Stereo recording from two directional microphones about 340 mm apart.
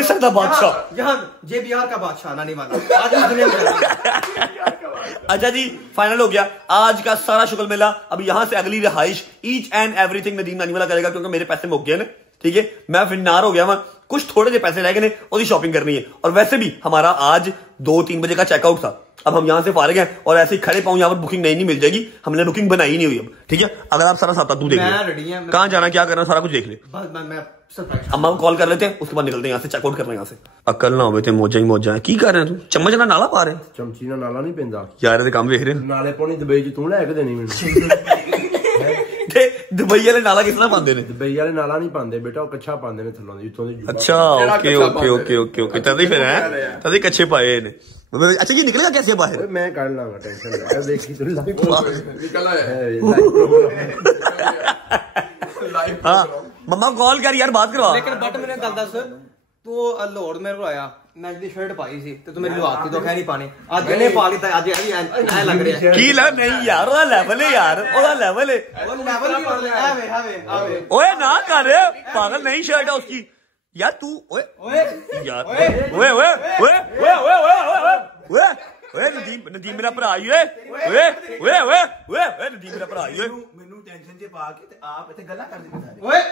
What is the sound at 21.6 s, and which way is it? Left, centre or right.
Speech, centre.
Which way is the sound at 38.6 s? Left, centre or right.
Centre.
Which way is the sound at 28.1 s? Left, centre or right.
Centre.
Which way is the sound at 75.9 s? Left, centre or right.
Centre.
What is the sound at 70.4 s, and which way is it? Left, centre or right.
A man's voice, centre.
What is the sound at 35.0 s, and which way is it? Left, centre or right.
Speech, centre.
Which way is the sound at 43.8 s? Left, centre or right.
Centre.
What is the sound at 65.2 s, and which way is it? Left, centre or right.
A man's voice, centre.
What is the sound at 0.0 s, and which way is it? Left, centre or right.
A man's voice, centre.